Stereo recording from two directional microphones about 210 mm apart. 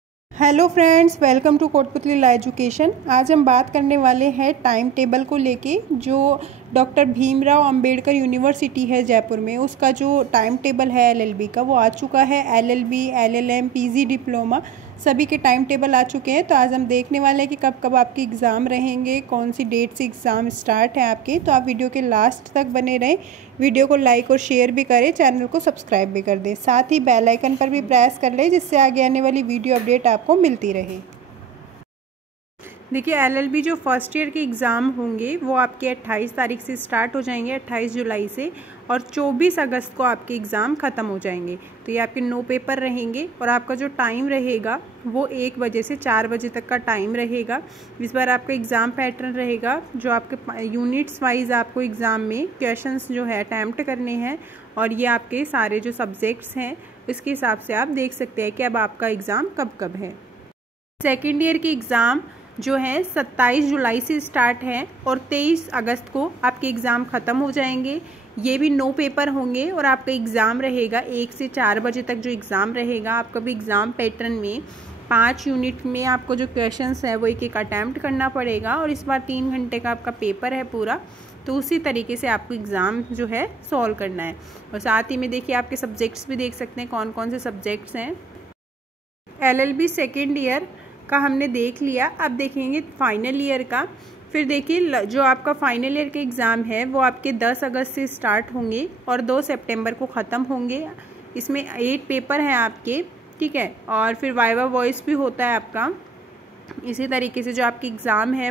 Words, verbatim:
Hello friends, welcome to Kotputli law education. आज हम बात करने वाले हैं टाइम टेबल को लेके। जो डॉक्टर भीमराव अंबेडकर यूनिवर्सिटी है जयपुर में, उसका जो टाइम टेबल है एलएलबी का वो आ चुका है। एलएलबी, एलएलएम, पीजी डिप्लोमा सभी के टाइम टेबल आ चुके हैं। तो आज हम देखने वाले हैं कि कब कब आपके एग्ज़ाम रहेंगे, कौन सी डेट से एग्ज़ाम स्टार्ट है आपके। तो आप वीडियो के लास्ट तक बने रहें, वीडियो को लाइक और शेयर भी करें, चैनल को सब्सक्राइब भी कर दें, साथ ही बेल आइकन पर भी प्रेस कर लें जिससे आगे आने वाली वीडियो अपडेट आपको मिलती रहे। देखिए, एलएलबी जो फर्स्ट ईयर के एग्ज़ाम होंगे वो आपके अट्ठाईस तारीख से स्टार्ट हो जाएंगे, अट्ठाईस जुलाई से, और चौबीस अगस्त को आपके एग्ज़ाम ख़त्म हो जाएंगे। तो ये आपके नो पेपर रहेंगे और आपका जो टाइम रहेगा वो एक बजे से चार बजे तक का टाइम रहेगा। इस बार आपका एग्ज़ाम पैटर्न रहेगा जो आपके यूनिट्स वाइज आपको एग्ज़ाम में क्वेश्चंस जो है अटैम्प्ट करने हैं, और ये आपके सारे जो सब्जेक्ट्स हैं इसके हिसाब से आप देख सकते हैं कि अब आपका एग्ज़ाम कब कब है। सेकेंड ईयर के एग्ज़ाम जो है सत्ताईस जुलाई से स्टार्ट है और तेईस अगस्त को आपके एग्ज़ाम ख़त्म हो जाएंगे। ये भी नो पेपर होंगे और आपका एग्ज़ाम रहेगा एक से चार बजे तक जो एग्ज़ाम रहेगा। आपका भी एग्ज़ाम पैटर्न में पाँच यूनिट में आपको जो क्वेश्चंस है वो एक एक अटैम्प्ट करना पड़ेगा, और इस बार तीन घंटे का आपका पेपर है पूरा। तो उसी तरीके से आपको एग्ज़ाम जो है सॉल्व करना है। और साथ ही में देखिए आपके सब्जेक्ट्स भी देख सकते हैं कौन कौन से सब्जेक्ट्स हैं। एलएलबी सेकेंड ईयर का हमने देख लिया, अब देखेंगे फाइनल ईयर का। फिर देखिए जो आपका फाइनल ईयर के एग्ज़ाम है वो आपके दस अगस्त से स्टार्ट होंगे और दो सितंबर को ख़त्म होंगे। इसमें एट पेपर हैं आपके, ठीक है, और फिर वाइवा वॉइस भी होता है आपका। इसी तरीके से जो आपके एग्ज़ाम है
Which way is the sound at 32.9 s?
10° right (ahead or behind).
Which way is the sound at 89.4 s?
10° right (ahead or behind).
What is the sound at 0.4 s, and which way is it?
A woman's voice, 35° right (ahead or behind).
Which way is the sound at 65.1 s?
5° right (ahead or behind).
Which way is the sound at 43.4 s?
5° right (ahead or behind).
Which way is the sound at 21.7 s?
35° right (ahead or behind).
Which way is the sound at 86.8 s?
5° right (ahead or behind).